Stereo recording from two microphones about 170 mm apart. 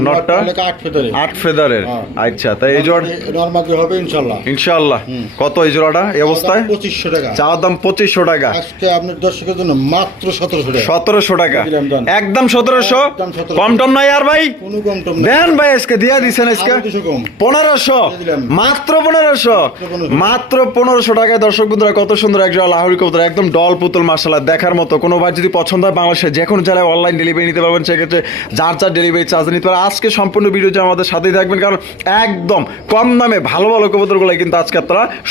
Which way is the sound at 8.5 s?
65° right (ahead or behind).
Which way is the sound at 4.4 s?
10° left (ahead or behind).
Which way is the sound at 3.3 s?
55° right (ahead or behind).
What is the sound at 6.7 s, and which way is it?
Speech, 65° right (ahead or behind).